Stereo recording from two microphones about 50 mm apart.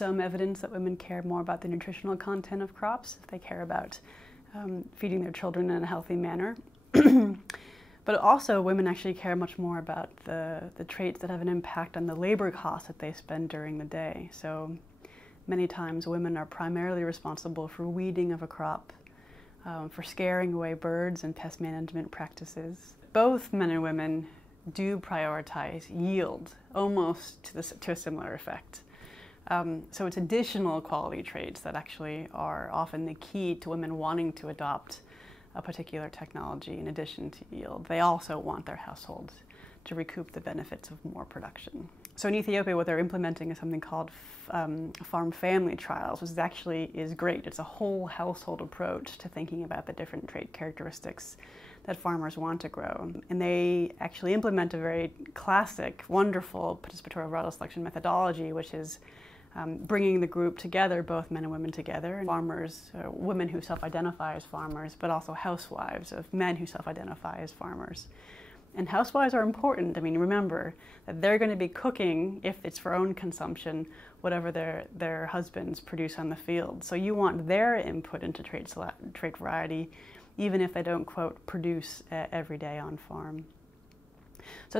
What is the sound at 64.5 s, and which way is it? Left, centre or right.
Speech, centre.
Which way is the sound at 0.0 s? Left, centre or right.
Left.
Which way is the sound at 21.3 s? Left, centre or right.
Centre.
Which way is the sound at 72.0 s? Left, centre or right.
Left.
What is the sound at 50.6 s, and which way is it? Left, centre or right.
Speech, centre.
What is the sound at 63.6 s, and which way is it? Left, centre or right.
Speech, centre.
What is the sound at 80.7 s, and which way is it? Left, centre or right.
Speech, left.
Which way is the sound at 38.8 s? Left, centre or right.
Centre.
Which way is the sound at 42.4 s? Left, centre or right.
Centre.